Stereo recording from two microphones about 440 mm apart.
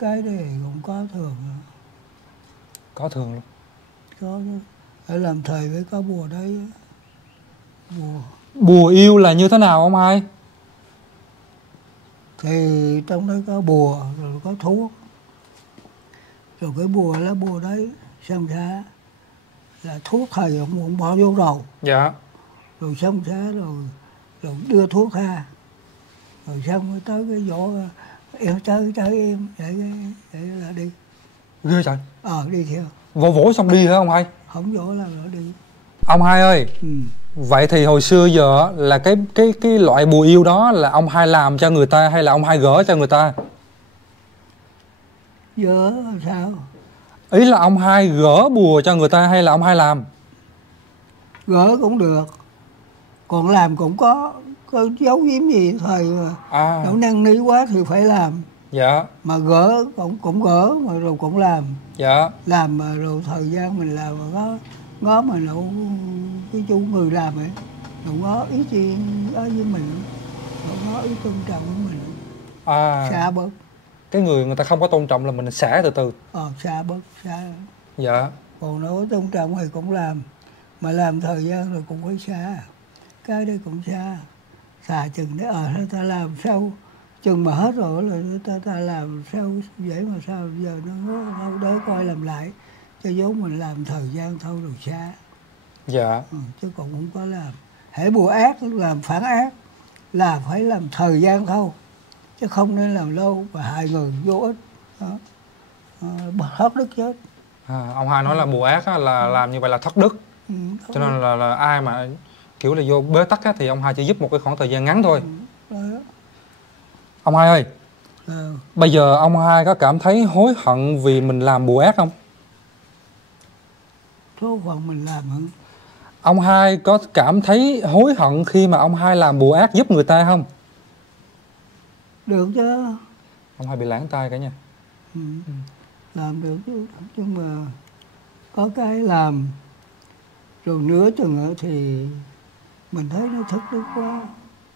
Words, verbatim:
Cái này cũng có thường nữa. Có thường luôn? Có, phải làm thầy với có bùa đấy. Bùa. Bùa yêu là như thế nào ông Hai? Thì trong đấy có bùa, rồi có thuốc. Rồi cái bùa là bùa đấy, xong ra là thuốc thầy ông muốn bỏ vô đầu. Dạ. Rồi xong ra rồi, rồi đưa thuốc ra. Rồi xong mới tới cái chỗ em tới tới em để, để là đi. Ghê trời. Ờ đi theo. Vỗ vỗ xong đi hả ông Hai? Không vỗ là nó đi. Ông Hai ơi. Ừ. Vậy thì hồi xưa giờ là cái cái cái loại bùa yêu đó là ông Hai làm cho người ta hay là ông Hai gỡ cho người ta? Gỡ sao? Ý là ông Hai gỡ bùa cho người ta hay là ông Hai làm? Gỡ cũng được. Còn làm cũng có, có giấu giếm gì thầy mà. À. Đâu năn ní quá thì phải làm. Dạ. Mà gỡ cũng cũng gỡ mà rồi cũng làm. Dạ. Làm mà rồi thời gian mình làm mà có ngó mà nấu cái chú người làm ấy, nó ngó ý chi ở với mình, nó ngó ý tôn trọng của mình. À. Xa bớt. Cái người người ta không có tôn trọng là mình xả từ từ. Ờ xa bớt, xa. Dạ. Còn nó có tôn trọng thì cũng làm, mà làm thời gian rồi cũng phải xa. Cái đây cũng xa. Xà chừng đấy ờ à, ta làm sao chừng mà hết rồi là ta ta làm sao vậy mà sao giờ nó đâu đỡ coi làm lại cho vốn mình làm thời gian thôi rồi xa. Dạ. Ừ, chứ còn không có làm hễ bùa ác làm phản ác là phải làm thời gian thôi chứ không nên làm lâu và hại người vô ích đó. À, thất đức chết. À, ông Hai nói là bùa ác á, là ừ. làm như vậy là thất đức. Ừ, cho nên là, là ai mà kiểu là vô bế tắc á, thì ông Hai chỉ giúp một cái khoảng thời gian ngắn thôi. Ừ, ông Hai ơi, ừ. bây giờ ông Hai có cảm thấy hối hận vì mình làm bùa ác không? Số phận mình làm hả? Ông Hai có cảm thấy hối hận khi mà ông Hai làm bùa ác giúp người ta không? Được chứ. Ông Hai bị lãng tai cả nha. Ừ. Ừ. Làm được chứ. Nhưng mà có cái làm rồi nửa chừng thì mình thấy nó thất đức quá.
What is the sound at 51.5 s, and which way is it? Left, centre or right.
A woman's voice, right.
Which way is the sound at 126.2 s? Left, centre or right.
Centre.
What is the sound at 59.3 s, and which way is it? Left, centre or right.
Speech, right.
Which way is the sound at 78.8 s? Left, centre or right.
Right.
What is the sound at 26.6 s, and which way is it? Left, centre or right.
Speech, right.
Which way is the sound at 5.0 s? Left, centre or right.
Right.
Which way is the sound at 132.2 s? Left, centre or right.
Right.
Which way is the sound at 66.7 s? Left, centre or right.
Right.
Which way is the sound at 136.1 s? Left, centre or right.
Right.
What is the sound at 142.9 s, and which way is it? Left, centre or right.
Speech, right.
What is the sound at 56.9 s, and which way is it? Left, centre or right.
A woman's voice, right.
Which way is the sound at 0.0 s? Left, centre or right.
Right.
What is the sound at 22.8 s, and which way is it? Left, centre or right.
Speech, right.